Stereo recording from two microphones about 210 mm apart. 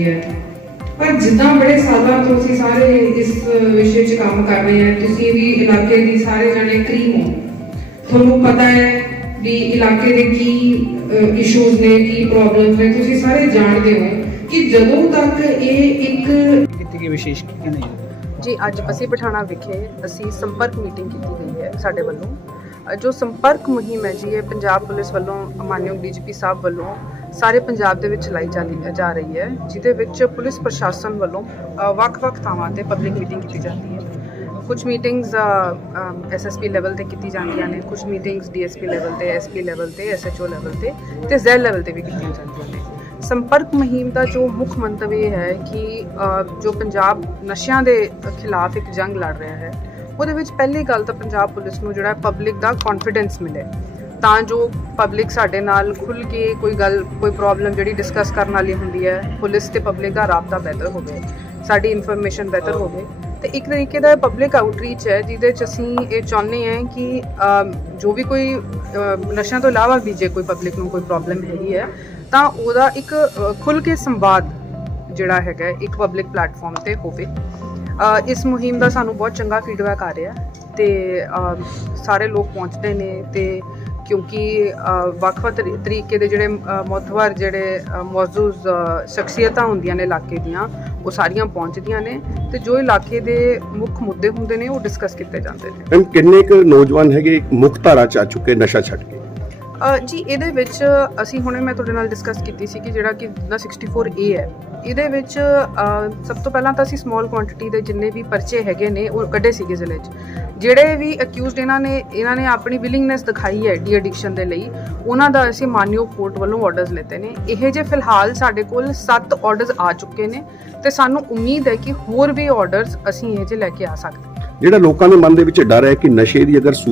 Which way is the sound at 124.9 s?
10° right (ahead or behind).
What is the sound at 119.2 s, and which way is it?
A man's voice, 10° right (ahead or behind).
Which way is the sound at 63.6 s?
Centre (ahead or behind).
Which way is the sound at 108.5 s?
15° right (ahead or behind).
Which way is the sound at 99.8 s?
Centre (ahead or behind).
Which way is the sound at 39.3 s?
Centre (ahead or behind).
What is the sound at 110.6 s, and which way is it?
A woman's voice, 5° right (ahead or behind).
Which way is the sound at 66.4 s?
15° right (ahead or behind).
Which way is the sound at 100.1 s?
10° right (ahead or behind).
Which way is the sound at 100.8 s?
Centre (ahead or behind).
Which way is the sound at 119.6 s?
Centre (ahead or behind).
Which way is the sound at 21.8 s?
10° right (ahead or behind).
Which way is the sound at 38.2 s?
15° right (ahead or behind).